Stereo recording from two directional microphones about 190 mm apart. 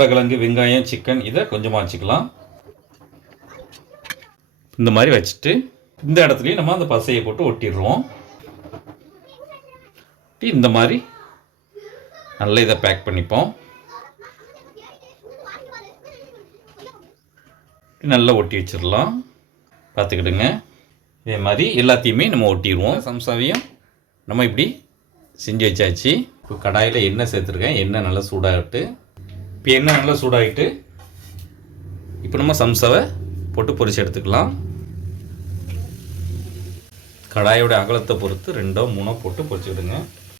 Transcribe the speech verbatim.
உருளைக்கிழங்கு, வெங்காயம், சிக்கன் இதை கொஞ்சமாக வச்சுக்கலாம். இந்த மாதிரி வச்சுட்டு இந்த இடத்துலையும் நம்ம அந்த பசையை போட்டு ஒட்டிடுவோம். இந்த மாதிரி நல்லா இதை பேக் பண்ணிப்போம். நல்லா ஒட்டி வச்சிடலாம். பார்த்துக்கிடுங்க. இதே மாதிரி எல்லாத்தையுமே நம்ம ஒட்டிடுவோம். சம்சாவையும் நம்ம இப்படி செஞ்சு வச்சாச்சு. இப்போ கடாயில் எண்ணெய் சேர்த்துருக்கேன். எண்ணெய் நல்லா சூடாகிட்டு இப்போ எண்ணெய் நல்லா சூடாகிட்டு இப்போ நம்ம சம்சாவை போட்டு பொரிச்சு எடுத்துக்கலாம். கடாயோட அகலத்தை பொறுத்து ரெண்டோ மூணோ போட்டு பொரிச்சுக்கிடுங்க.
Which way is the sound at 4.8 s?
50° right (ahead or behind).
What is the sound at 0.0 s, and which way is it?
Speech, 35° right (ahead or behind).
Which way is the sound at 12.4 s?
45° right (ahead or behind).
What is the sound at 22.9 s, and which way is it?
Speech, 30° right (ahead or behind).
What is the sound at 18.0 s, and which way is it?
Speech, 50° right (ahead or behind).